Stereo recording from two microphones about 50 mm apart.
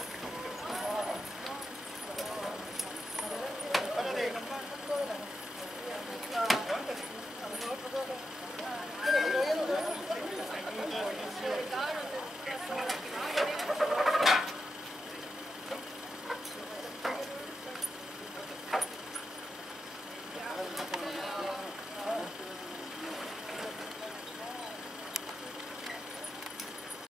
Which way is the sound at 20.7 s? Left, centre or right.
Centre.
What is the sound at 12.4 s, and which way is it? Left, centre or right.
Vehicle, centre.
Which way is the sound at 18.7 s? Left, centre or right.
Centre.